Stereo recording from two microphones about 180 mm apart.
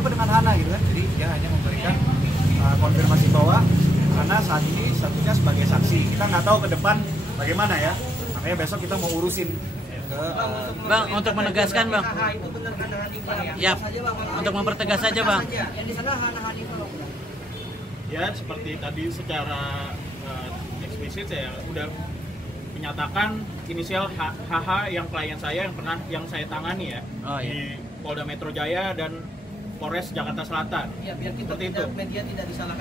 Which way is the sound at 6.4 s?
10° right (ahead or behind).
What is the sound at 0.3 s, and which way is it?
Vehicle, 15° right (ahead or behind).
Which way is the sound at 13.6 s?
5° right (ahead or behind).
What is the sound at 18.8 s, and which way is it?
Speech, centre (ahead or behind).